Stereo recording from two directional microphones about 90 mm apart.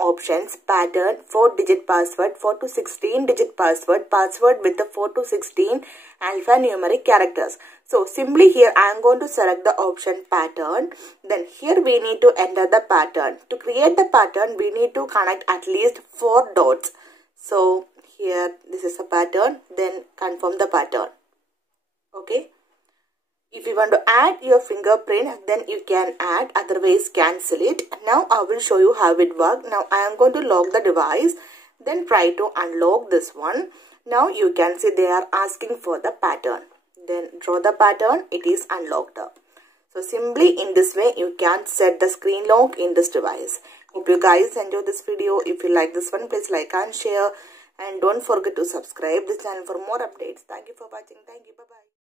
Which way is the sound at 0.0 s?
30° right (ahead or behind).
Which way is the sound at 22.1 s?
45° right (ahead or behind).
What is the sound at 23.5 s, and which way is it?
Speech, 50° right (ahead or behind).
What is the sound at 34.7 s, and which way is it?
Speech, 35° right (ahead or behind).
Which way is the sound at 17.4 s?
45° right (ahead or behind).